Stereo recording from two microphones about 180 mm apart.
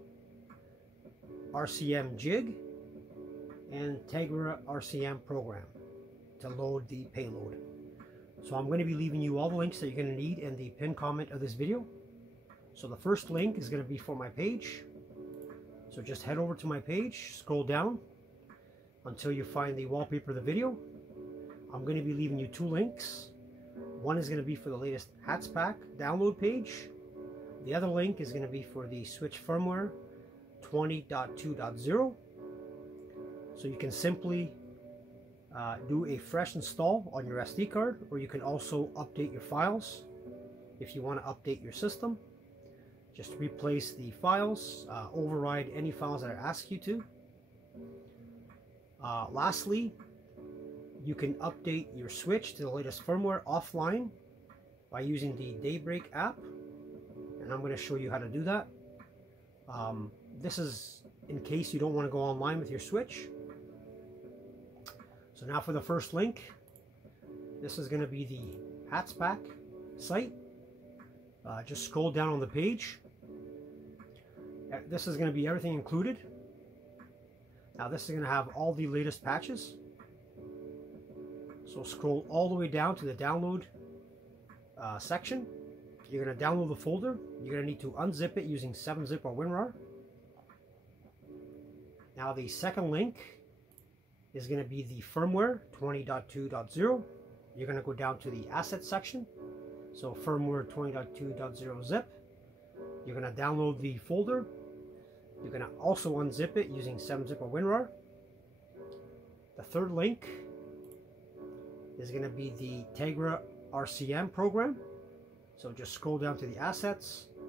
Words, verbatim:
R C M jig and Tegra R C M program to load the payload. So I'm going to be leaving you all the links that you're going to need in the pinned comment of this video. So the first link is going to be for my page. So just head over to my page, scroll down until you find the wallpaper of the video. I'm going to be leaving you two links. One is going to be for the latest HATSPAC download page. The other link is going to be for the switch firmware twenty point two point zero. So you can simply uh, do a fresh install on your S D card, or you can also update your files if you want to update your system. Just replace the files, uh, override any files that I ask you to. Uh, lastly, you can update your switch to the latest firmware offline by using the Daybreak app, and I'm going to show you how to do that. Um, this is in case you don't want to go online with your switch. So now for the first link, this is going to be the HATSPAC site. Uh, just scroll down on the page. This is going to be everything included. Now this is going to have all the latest patches. So scroll all the way down to the download uh, section. You're going to download the folder. You're going to need to unzip it using seven zip or WinRAR. Now the second link is going to be the firmware twenty point two point zero. You're going to go down to the assets section. So firmware twenty point two point zero zip. You're going to download the folder. You're going to also unzip it using seven zip or WinRAR. The third link is going to be the Tegra R C M program. So just scroll down to the assets,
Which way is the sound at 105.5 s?
15° left (ahead or behind).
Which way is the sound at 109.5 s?
15° left (ahead or behind).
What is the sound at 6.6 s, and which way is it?
Speech, 15° left (ahead or behind).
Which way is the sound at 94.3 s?
15° left (ahead or behind).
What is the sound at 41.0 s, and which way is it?
Speech, 10° left (ahead or behind).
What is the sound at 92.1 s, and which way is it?
Speech, 15° left (ahead or behind).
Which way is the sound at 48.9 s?
15° left (ahead or behind).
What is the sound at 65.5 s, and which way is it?
Speech, 15° left (ahead or behind).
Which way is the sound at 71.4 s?
15° left (ahead or behind).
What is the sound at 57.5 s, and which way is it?
Speech, 15° left (ahead or behind).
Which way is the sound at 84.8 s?
15° left (ahead or behind).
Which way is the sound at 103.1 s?
15° left (ahead or behind).